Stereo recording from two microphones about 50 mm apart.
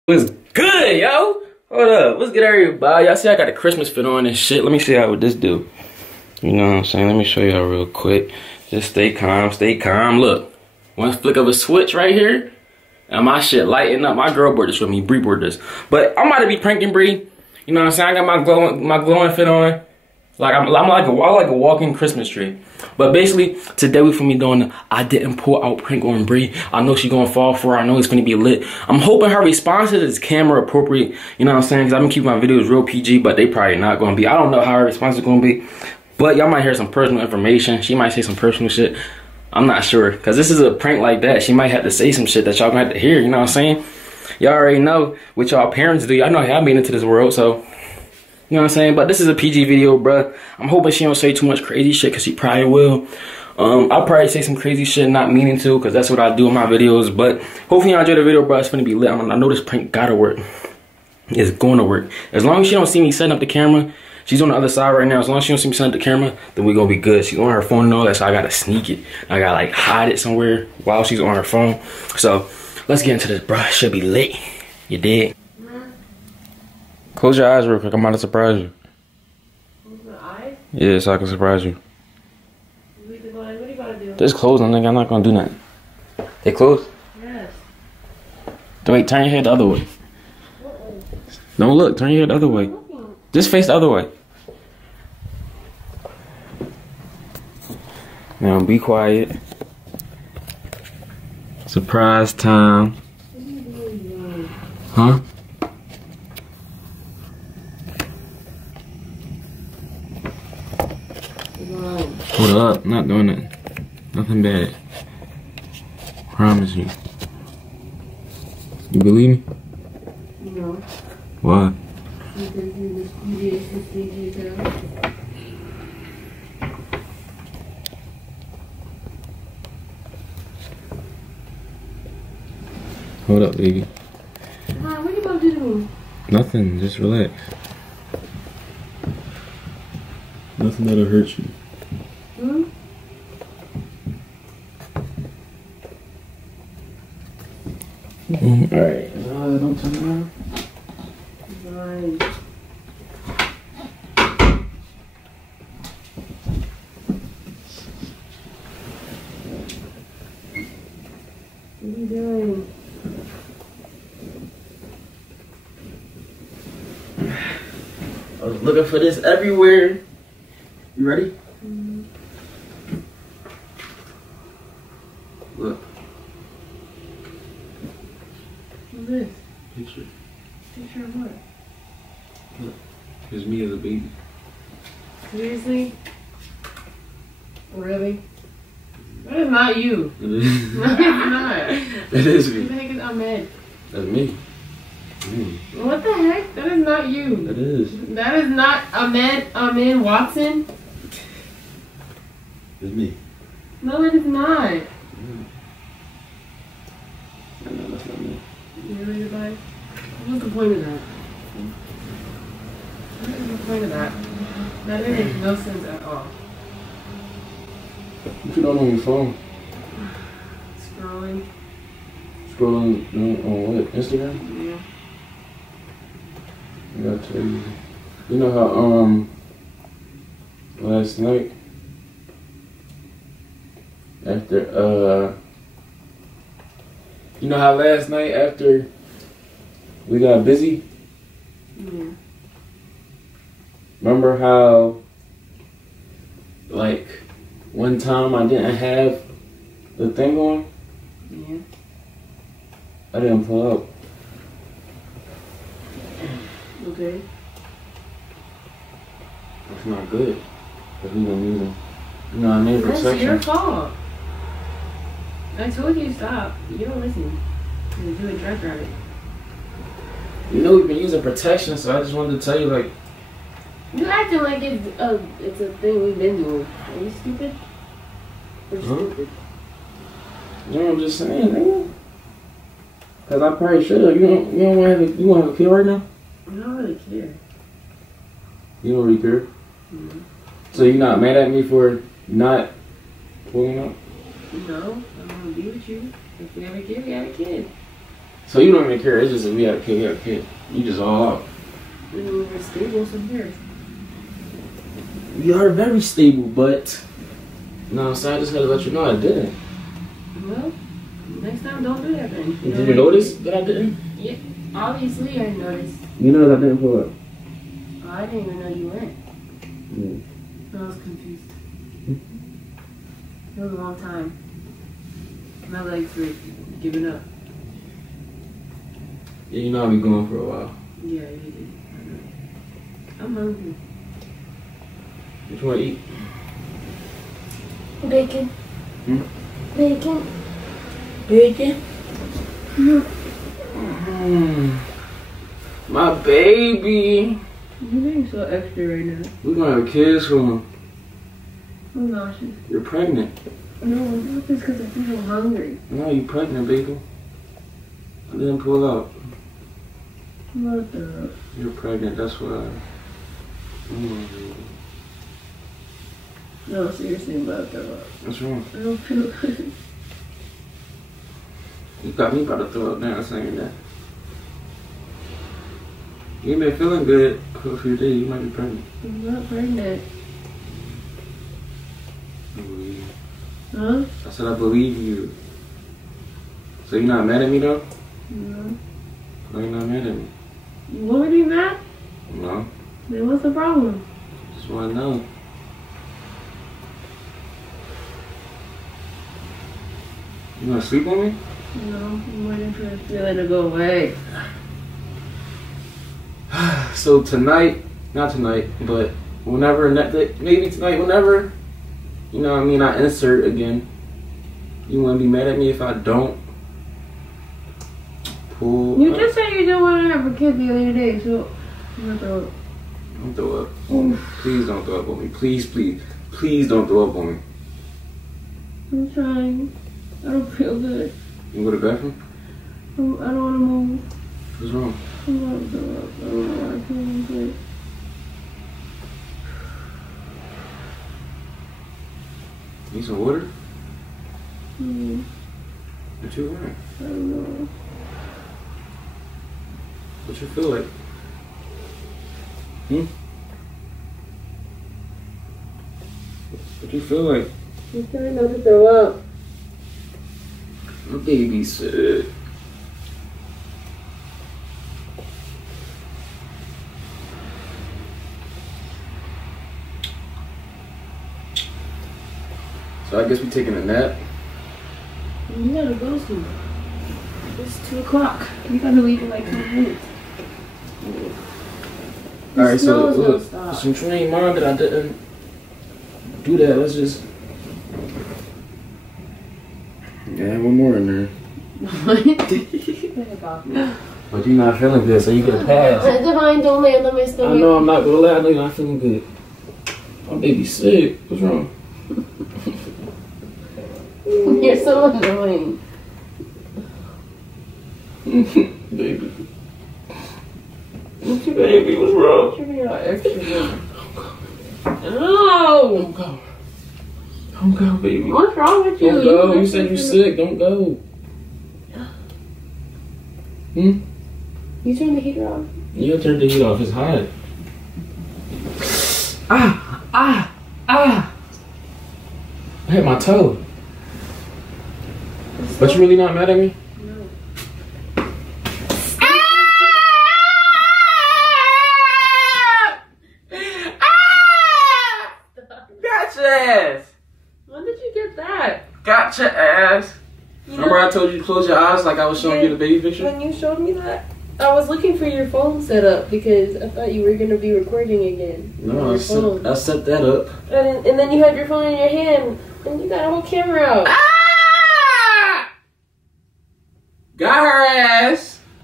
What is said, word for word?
What's good, yo? Hold up, what's good, everybody? Y'all see I got a Christmas fit on and shit. Let me see how would this do. You know what I'm saying? Let me show y'all real quick. Just stay calm, stay calm. Look, one flick of a switch right here, and my shit lighting up. My girl bought this with me, Bree bought this. But I'm about to be pranking Bree. You know what I'm saying? I got my glowing, my glowing fit on. Like I'm, I'm like a, I'm like a walking Christmas tree. But basically, today we finna be doing the I didn't pull out prank on Bree. I know she gonna fall for it. I know it's gonna be lit. I'm hoping her responses is camera appropriate. You know what I'm saying? Because I've been keeping my videos real P G, but they probably not gonna be. I don't know how her response is gonna be. But y'all might hear some personal information. She might say some personal shit. I'm not sure. Because this is a prank like that. She might have to say some shit that y'all gonna have to hear. You know what I'm saying? Y'all already know what y'all parents do. Y'all know how I've been into this world, so... You know what I'm saying? But this is a P G video, bruh. I'm hoping she don't say too much crazy shit, because she probably will. Um, I'll probably say some crazy shit not meaning to, because that's what I do in my videos. But hopefully y'all enjoy the video, bruh. It's gonna be lit. I know this prank gotta work. It's going to work. As long as she don't see me setting up the camera, she's on the other side right now. As long as she don't see me setting up the camera, then we're gonna be good. She's on her phone and all that, so I gotta sneak it. I gotta like hide it somewhere while she's on her phone. So let's get into this, bruh. It should be lit. You dig? Close your eyes real quick. I'm about to surprise you. Close my eyes? Yeah, so I can surprise you. What are you about to do? Just close them, nigga. I'm not gonna do nothing. They closed? Yes. Wait, turn your head the other way. Uh-oh. Don't look. Turn your head the other way. Just face the other way. Now be quiet. Surprise time. Huh? Hold up, not doing it. Nothing bad. Promise you. You believe me? No. Why? Hold up, baby. Mom, what are you about to do? Nothing, just relax. Nothing that'll hurt you. Hmm? Mm, Alright, uh, don't turn around. Fine. What are you doing? I was looking for this everywhere. You ready? Mm-hmm. Look. What's this? Picture. Picture of what? Look. Here's me as a baby. Seriously? Really? That is not you. It is. No, it's not. That is me. What the heck is Ahmed? That's me. Mm. What the heck? That is not you. That is. That is not Ahmed, Ahmed Watson. It's me. No, it is not. Mm. No, that's not me. Really, goodbye? What's the point of that? What is the point of that? That makes no sense at all. You put it on your phone. Scrolling. Scrolling on, on what? Instagram? Yeah. I gotta tell you. You know how, um, last night, after, uh, you know how last night after we got busy? Yeah. Remember how, like, one time I didn't have the thing on? Yeah. I didn't pull out. Okay. That's not good. Because we don't use them. You know, I need protection. That's your fault. I told you to stop. You don't listen. You do a drug rabbit. You know we've been using protection, so I just wanted to tell you, like... You acting like it's a, it's a thing we've been doing. Are you stupid? Or huh? Stupid? No, I'm just saying, nigga. Because I probably should have. You don't, you don't want to have a, you want to have a pill right now? I don't really care. You don't really care. Mm-hmm. So you're not mad at me for not pulling up? No, I don't want to be with you. If we have a kid, we have a kid. So you don't even care. It's just if we have a kid, we have a kid. You just all out. We're stable from here. We are very stable, but no, so I just gotta let you know I didn't. Well, next time don't do that then. You Did you notice that I didn't? Yeah, obviously I noticed. You know that I didn't pull up. Oh, I didn't even know you went. Yeah. I was confused. It was a long time. My legs were giving up. Yeah, you know I'll be going for a while. Yeah, you did. I know. I'm hungry. What you want to eat? Bacon. Hmm? Bacon. Bacon? Mm-hmm. My baby. You're being so extra right now. We're going to have kids soon. I'm nauseous. You're pregnant. No, I'm not just because I feel hungry. No, you're pregnant, baby. I didn't pull out. What the? You're pregnant, that's why. Mm. No, seriously, I'm about to throw up. What's wrong? I don't feel good. You got me about to throw up now saying that. You ain't been feeling good for a few days. You might be pregnant. I'm not pregnant. I believe you. Huh? I said I believe you. So you're not mad at me though? No. Why are you not mad at me? You want me to be mad? No. Then what's the problem? Just want to know. You want to sleep on me? No, I'm waiting for the feeling to go away. So tonight, not tonight, but whenever, maybe tonight, whenever, you know what I mean, I insert again, you want to be mad at me if I don't pull You up? Just said you didn't want to have a kid the other day, so I'm going to throw up. Don't throw up on me. Please don't throw up on me. Please, please, please don't throw up on me. I'm trying. I don't feel good. You go to the bathroom? I don't, I don't want to move. What's wrong? I'm going to throw up. I don't know why I can't good. Need some water? Mm-hmm. What you wearing? I don't know. What you feel like? Hmm? What you feel like? I'm trying not to throw up. My baby's sick. So I guess we taking a nap. You gotta go soon. It's two o'clock. You gotta leave in like ten minutes. Alright, so look, since you ain't mind that I didn't do that, let's just yeah, one more in there. What? But you're not feeling good, so you get a pass. Divine, don't land on my stomach. I know I'm not gonna lie, I know you're not feeling good. My baby's sick. What's wrong? You're so annoying. Baby. What's your baby? What's wrong? You're not extra good. No! Don't go. Don't go, baby. What's wrong with you? Don't go. You, you said you're sick. Don't go. Hmm? You turned the heater off? Yeah, I turned the heat off. It's hot. Ah! Ah! Ah! I hit my toe. But you really not mad at me? No. Ah! Ah! Gotcha ass! When did you get that? Gotcha ass! You Remember know, I told you to close your eyes like I was showing you the baby picture? When you showed me that, I was looking for your phone set up because I thought you were going to be recording again. No, I set, I set that up. And, and then you had your phone in your hand and you got a whole camera out. Ah! Got her ass.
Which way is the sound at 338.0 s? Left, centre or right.
Centre.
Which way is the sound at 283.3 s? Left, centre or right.
Centre.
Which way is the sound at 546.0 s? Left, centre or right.
Centre.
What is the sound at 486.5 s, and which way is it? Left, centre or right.
Speech, centre.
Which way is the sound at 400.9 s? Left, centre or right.
Centre.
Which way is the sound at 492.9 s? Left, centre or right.
Centre.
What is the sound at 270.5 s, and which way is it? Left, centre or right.
A woman's voice, centre.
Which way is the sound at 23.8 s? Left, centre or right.
Centre.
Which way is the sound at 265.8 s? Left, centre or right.
Centre.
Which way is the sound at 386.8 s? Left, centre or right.
Centre.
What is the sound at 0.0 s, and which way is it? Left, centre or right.
Speech, centre.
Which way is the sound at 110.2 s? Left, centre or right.
Centre.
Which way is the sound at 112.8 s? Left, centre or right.
Centre.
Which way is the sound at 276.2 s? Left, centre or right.
Centre.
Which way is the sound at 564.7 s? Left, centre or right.
Centre.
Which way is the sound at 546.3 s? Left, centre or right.
Centre.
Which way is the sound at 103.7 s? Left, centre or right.
Centre.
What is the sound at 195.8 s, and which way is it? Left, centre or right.
A woman's voice, centre.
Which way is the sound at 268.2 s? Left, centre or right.
Centre.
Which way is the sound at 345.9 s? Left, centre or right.
Centre.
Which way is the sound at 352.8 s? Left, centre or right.
Centre.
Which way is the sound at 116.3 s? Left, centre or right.
Centre.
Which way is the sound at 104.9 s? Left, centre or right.
Centre.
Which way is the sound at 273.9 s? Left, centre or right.
Centre.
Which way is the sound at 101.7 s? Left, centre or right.
Centre.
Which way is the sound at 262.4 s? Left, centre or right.
Centre.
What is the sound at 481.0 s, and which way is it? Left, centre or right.
Speech, centre.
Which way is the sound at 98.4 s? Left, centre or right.
Centre.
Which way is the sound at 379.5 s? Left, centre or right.
Centre.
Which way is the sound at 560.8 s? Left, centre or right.
Centre.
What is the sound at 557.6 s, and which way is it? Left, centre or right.
A woman's voice, centre.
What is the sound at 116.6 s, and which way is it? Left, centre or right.
Speech, centre.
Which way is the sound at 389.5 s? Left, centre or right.
Centre.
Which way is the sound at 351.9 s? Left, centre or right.
Left.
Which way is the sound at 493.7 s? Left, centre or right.
Centre.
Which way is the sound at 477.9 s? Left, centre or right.
Centre.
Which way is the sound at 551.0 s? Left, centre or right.
Centre.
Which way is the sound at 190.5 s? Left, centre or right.
Centre.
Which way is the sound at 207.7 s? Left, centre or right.
Centre.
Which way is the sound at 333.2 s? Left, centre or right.
Centre.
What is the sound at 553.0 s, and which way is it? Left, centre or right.
A woman's voice, centre.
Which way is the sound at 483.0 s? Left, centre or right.
Centre.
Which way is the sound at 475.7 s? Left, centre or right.
Centre.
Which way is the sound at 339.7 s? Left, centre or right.
Centre.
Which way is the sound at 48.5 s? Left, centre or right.
Centre.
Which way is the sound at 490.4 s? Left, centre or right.
Centre.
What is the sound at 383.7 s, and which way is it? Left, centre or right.
Speech, centre.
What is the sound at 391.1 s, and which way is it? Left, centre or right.
Speech, centre.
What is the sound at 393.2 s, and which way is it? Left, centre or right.
Speech, centre.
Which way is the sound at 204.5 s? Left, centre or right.
Centre.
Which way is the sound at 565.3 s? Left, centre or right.
Centre.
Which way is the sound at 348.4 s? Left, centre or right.
Centre.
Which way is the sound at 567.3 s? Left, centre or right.
Centre.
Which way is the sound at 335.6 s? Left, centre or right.
Centre.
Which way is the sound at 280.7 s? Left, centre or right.
Centre.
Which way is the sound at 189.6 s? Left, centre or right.
Centre.